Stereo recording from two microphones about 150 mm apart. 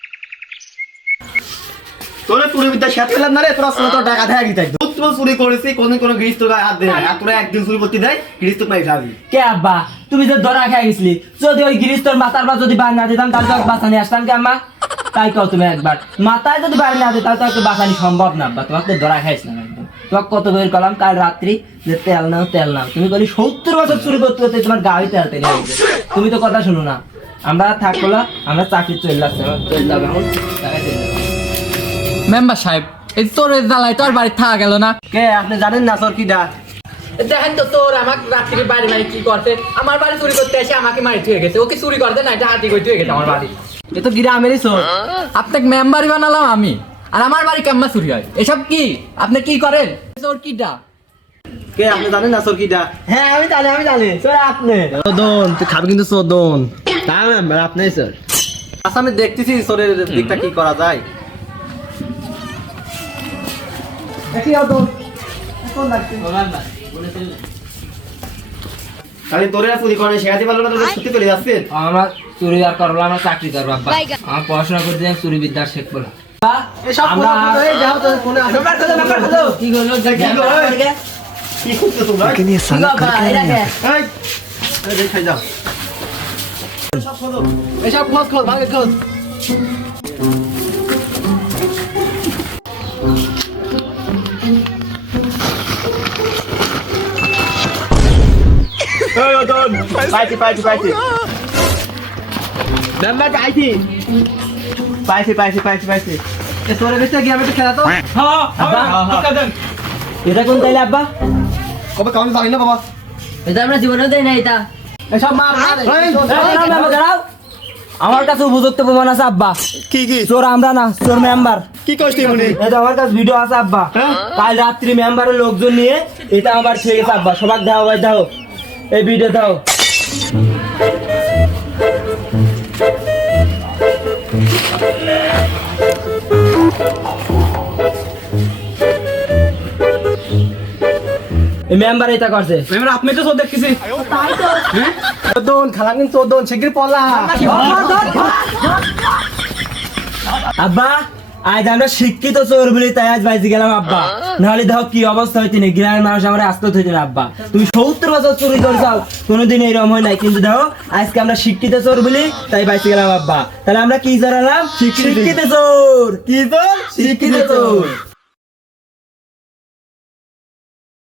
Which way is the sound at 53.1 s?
40° left (ahead or behind).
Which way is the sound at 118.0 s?
Centre (ahead or behind).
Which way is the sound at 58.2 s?
Centre (ahead or behind).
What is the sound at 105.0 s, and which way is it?
Speech, 30° left (ahead or behind).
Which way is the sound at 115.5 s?
Centre (ahead or behind).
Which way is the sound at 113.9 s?
35° left (ahead or behind).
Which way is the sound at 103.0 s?
80° left.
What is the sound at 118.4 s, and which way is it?
A man's voice, 15° left (ahead or behind).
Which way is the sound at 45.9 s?
10° left (ahead or behind).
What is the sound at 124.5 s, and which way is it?
Speech, 10° right (ahead or behind).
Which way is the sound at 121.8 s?
60° left (ahead or behind).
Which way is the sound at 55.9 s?
25° left (ahead or behind).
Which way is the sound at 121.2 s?
15° left (ahead or behind).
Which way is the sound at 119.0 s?
30° left (ahead or behind).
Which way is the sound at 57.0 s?
60° left (ahead or behind).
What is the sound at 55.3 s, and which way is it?
Speech, 10° left (ahead or behind).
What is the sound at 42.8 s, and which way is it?
Speech, 15° left (ahead or behind).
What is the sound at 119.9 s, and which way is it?
A man's voice, 35° left (ahead or behind).